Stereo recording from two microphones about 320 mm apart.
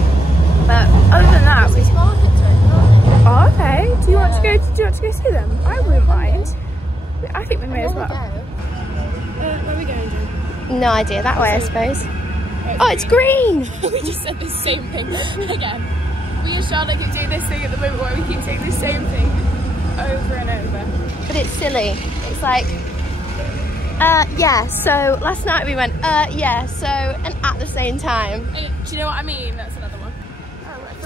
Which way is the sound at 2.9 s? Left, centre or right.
Centre.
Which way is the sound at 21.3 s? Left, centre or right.
Centre.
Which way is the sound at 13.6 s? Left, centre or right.
Right.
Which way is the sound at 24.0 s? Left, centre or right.
Centre.